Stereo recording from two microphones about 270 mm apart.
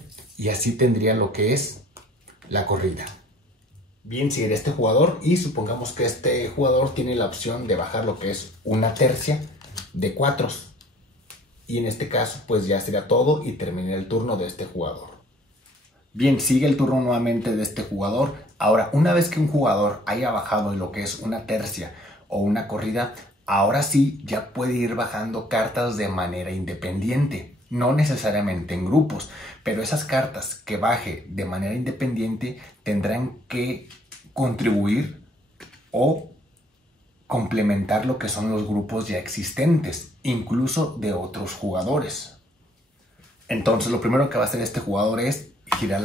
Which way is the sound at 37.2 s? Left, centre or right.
Centre.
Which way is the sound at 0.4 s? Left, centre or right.
Right.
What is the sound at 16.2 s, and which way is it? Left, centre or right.
Speech, centre.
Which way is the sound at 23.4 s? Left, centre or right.
Centre.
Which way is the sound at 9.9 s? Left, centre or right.
Left.